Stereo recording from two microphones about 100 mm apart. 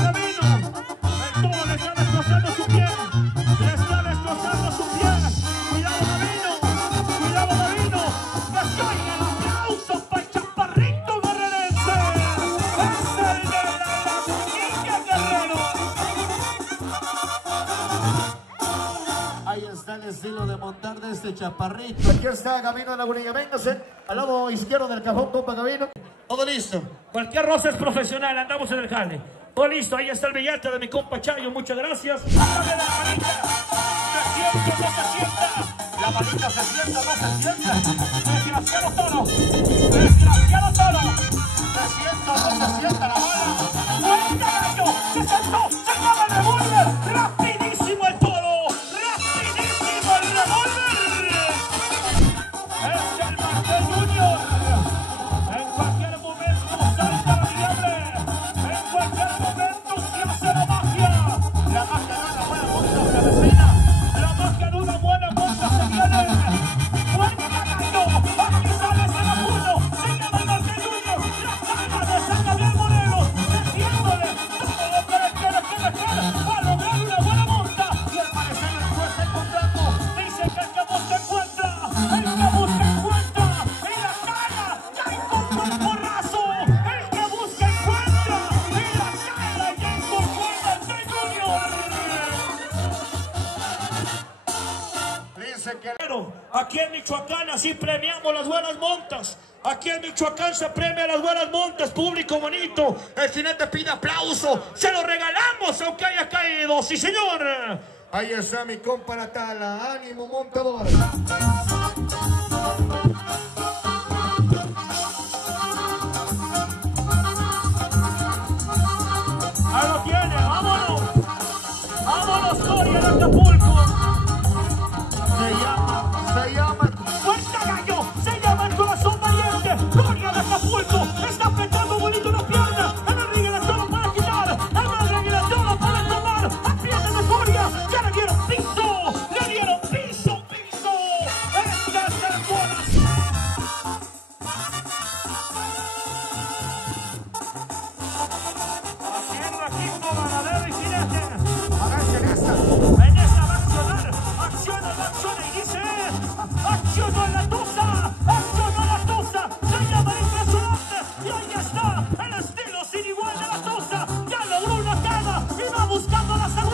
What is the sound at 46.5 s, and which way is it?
Music, 20° right (ahead or behind).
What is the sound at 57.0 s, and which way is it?
Music, 15° right (ahead or behind).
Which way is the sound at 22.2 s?
30° right (ahead or behind).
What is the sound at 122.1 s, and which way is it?
Music, 15° right (ahead or behind).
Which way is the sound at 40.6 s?
20° right (ahead or behind).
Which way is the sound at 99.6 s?
Centre (ahead or behind).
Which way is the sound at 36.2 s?
20° right (ahead or behind).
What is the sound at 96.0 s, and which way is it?
A man's voice, 25° left (ahead or behind).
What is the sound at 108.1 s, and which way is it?
A man's voice, 15° left (ahead or behind).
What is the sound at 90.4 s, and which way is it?
Music, 25° right (ahead or behind).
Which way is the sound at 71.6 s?
20° right (ahead or behind).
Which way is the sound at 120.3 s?
15° right (ahead or behind).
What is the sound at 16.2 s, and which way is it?
Music, 30° right (ahead or behind).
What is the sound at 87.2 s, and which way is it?
Music, centre (ahead or behind).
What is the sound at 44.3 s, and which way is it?
Music, 15° right (ahead or behind).